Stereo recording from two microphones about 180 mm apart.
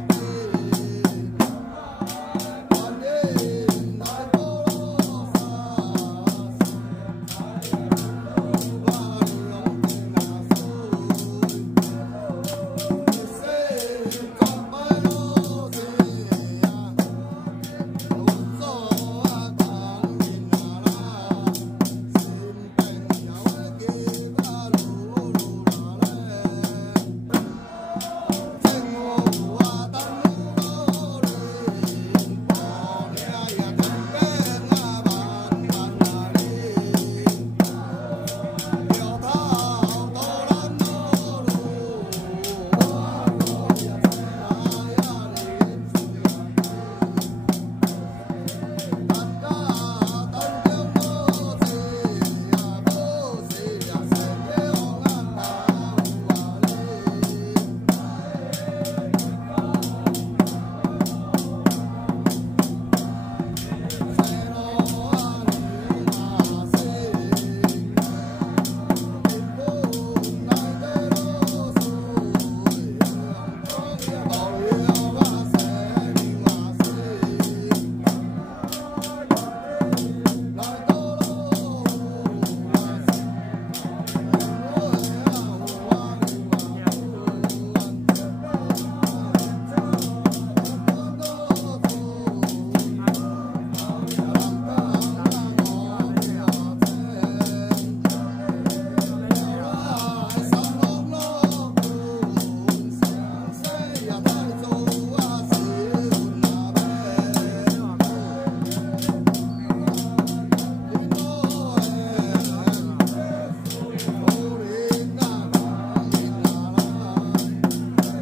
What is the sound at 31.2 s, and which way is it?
Music, 15° right (ahead or behind).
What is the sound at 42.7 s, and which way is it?
Music, 15° right (ahead or behind).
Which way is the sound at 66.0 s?
15° right (ahead or behind).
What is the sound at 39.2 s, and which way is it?
Music, 40° right (ahead or behind).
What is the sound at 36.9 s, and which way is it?
Music, 10° right (ahead or behind).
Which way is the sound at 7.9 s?
15° right (ahead or behind).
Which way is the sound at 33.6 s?
35° right (ahead or behind).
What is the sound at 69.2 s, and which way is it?
Music, 15° right (ahead or behind).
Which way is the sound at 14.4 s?
30° right (ahead or behind).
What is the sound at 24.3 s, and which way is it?
Music, 15° right (ahead or behind).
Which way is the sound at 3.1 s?
25° right (ahead or behind).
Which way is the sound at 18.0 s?
30° right (ahead or behind).